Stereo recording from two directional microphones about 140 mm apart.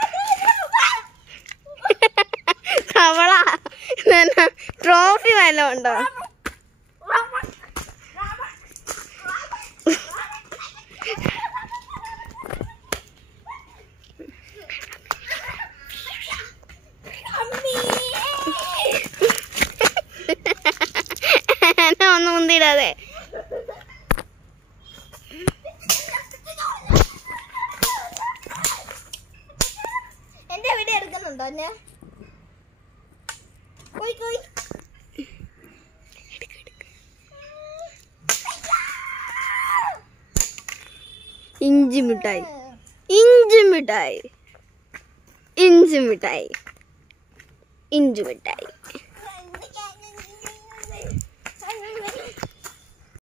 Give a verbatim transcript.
Kavala trophy വല്ലതും ഉണ്ടോ? ഒന്നും മുന്തിടാതെ എന്റെ വീഡിയോ എടുക്കുന്നുണ്ടോ? ഞാൻ പോയി പോയി ഇഞ്ചി മിഠായി ഇഞ്ചി മിഠായി ഇഞ്ചി മിഠായി ഇഞ്ചി മിഠായി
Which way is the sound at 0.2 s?
45° left (ahead or behind).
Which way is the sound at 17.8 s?
10° left (ahead or behind).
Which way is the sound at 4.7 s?
10° left (ahead or behind).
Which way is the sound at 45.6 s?
5° left (ahead or behind).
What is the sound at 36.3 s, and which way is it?
Whispering, 10° left (ahead or behind).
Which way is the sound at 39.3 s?
55° left (ahead or behind).